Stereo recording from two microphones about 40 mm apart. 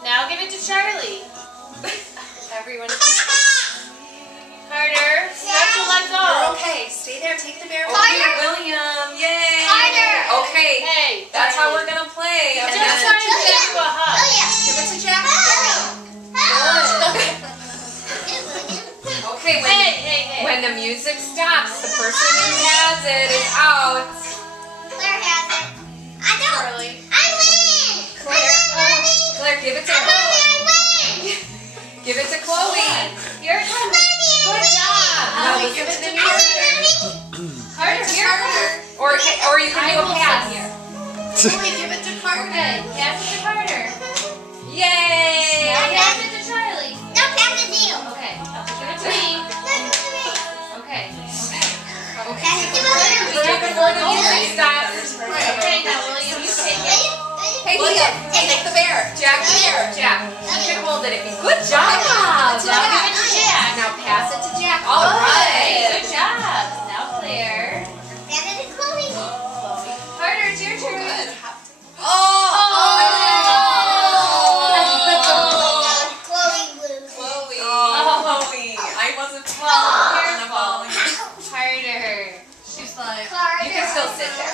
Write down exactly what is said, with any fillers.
Now give it to Charlie. Everyone. Carter, you have to let go. You're okay. Stay there. Take the bear. Okay, William. Yay. Carter. Okay. Hey. That's how we're gonna play. Just try to give you a hug. Give it to Jack. Okay. When, hey, hey, hey. When the music stops, the person who has it is out. Claire has it. I don't. Charlie. I win. Claire. I win. Claire, give it to her. I win. Give it to Chloe. Your turn. Good job. Now give it to me. Carter, Carter. Or, or you can do a pass. Chloe, give it to Carter. Okay, pass it to Carter. Yay. Now pass it to Charlie. No, pass it to you. Okay. Give it to me. Okay. Okay. Okay. Before the music stops. Okay, now William, you take it. Hey, William, take the bear. Jack, the bear. Jack, you can hold it. Good job. Now give it to Jack. Now pass it to Jack. All right. Good job. Now Claire. Pass it to Chloe. Carter, it's your turn. Oh. Oh. Chloe loses. Chloe. Chloe. I wasn't following. Carter. She's like. You can still sit there.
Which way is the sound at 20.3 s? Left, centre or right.
Centre.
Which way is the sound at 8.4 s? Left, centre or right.
Right.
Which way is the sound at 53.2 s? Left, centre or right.
Centre.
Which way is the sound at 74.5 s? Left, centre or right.
Centre.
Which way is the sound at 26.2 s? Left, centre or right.
Centre.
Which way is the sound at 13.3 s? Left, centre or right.
Centre.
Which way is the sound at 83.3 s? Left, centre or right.
Centre.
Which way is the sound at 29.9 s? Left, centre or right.
Centre.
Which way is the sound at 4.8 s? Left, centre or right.
Centre.